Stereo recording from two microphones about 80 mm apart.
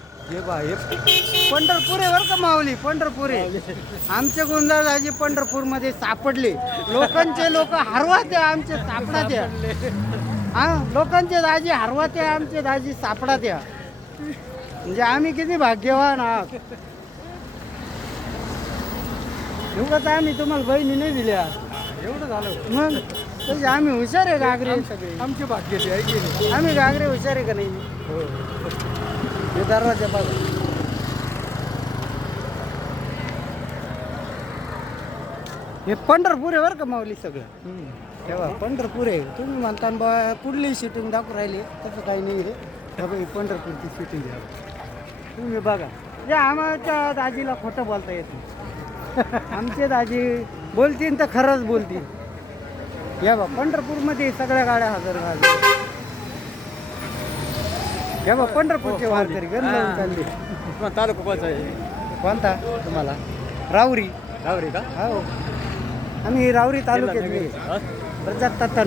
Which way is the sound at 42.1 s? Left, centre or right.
Left.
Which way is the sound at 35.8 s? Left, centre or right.
Centre.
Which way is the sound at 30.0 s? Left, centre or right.
Left.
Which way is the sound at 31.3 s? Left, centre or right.
Left.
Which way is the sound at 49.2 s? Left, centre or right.
Left.